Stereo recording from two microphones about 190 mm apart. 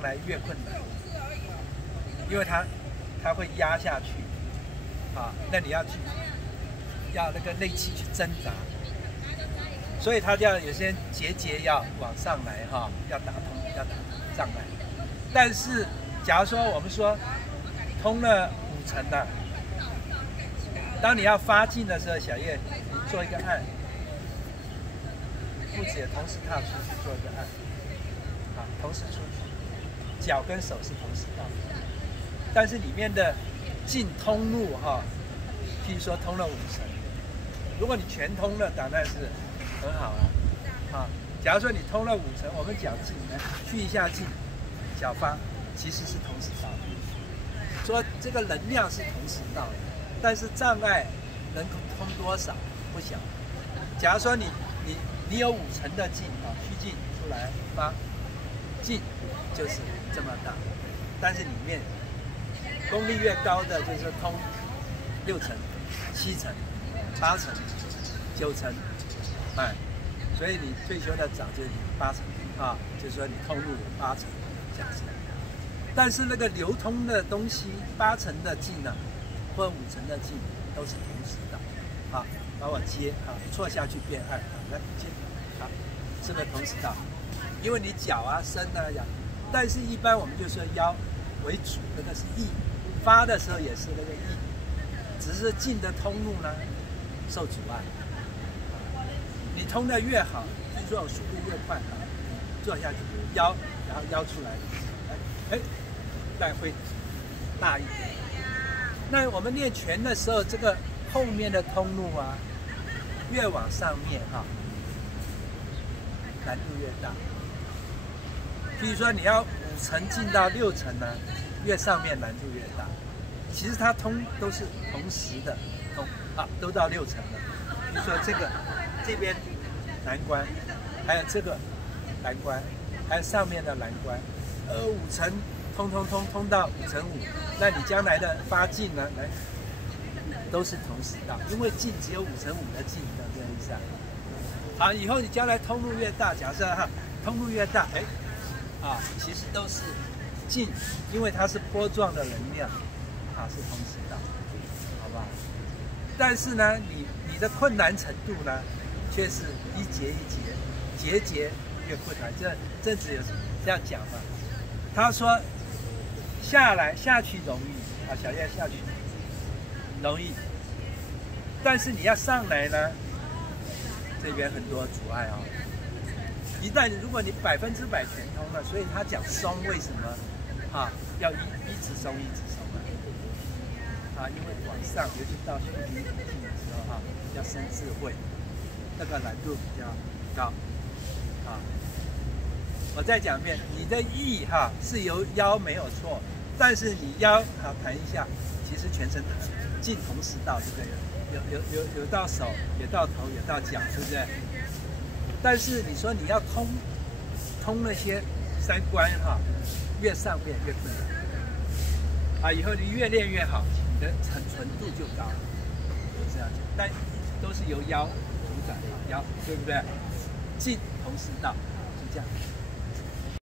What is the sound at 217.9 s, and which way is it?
Speech, centre (ahead or behind).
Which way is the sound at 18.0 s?
5° left (ahead or behind).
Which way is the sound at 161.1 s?
15° left (ahead or behind).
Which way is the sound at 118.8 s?
15° left (ahead or behind).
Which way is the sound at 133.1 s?
15° left (ahead or behind).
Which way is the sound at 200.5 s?
15° left (ahead or behind).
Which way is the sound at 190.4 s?
20° left (ahead or behind).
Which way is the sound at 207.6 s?
15° left (ahead or behind).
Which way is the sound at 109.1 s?
20° left (ahead or behind).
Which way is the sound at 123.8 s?
15° left (ahead or behind).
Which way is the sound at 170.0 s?
10° left (ahead or behind).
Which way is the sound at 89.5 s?
15° left (ahead or behind).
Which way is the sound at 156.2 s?
15° left (ahead or behind).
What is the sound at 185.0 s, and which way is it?
Speech, 10° left (ahead or behind).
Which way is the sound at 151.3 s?
20° left (ahead or behind).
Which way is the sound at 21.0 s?
Centre (ahead or behind).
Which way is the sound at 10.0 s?
Centre (ahead or behind).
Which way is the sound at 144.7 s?
25° left (ahead or behind).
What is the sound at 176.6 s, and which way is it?
Speech, 15° left (ahead or behind).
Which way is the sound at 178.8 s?
15° left (ahead or behind).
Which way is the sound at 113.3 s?
15° left (ahead or behind).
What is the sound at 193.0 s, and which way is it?
Speech, 20° left (ahead or behind).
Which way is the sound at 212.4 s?
15° left (ahead or behind).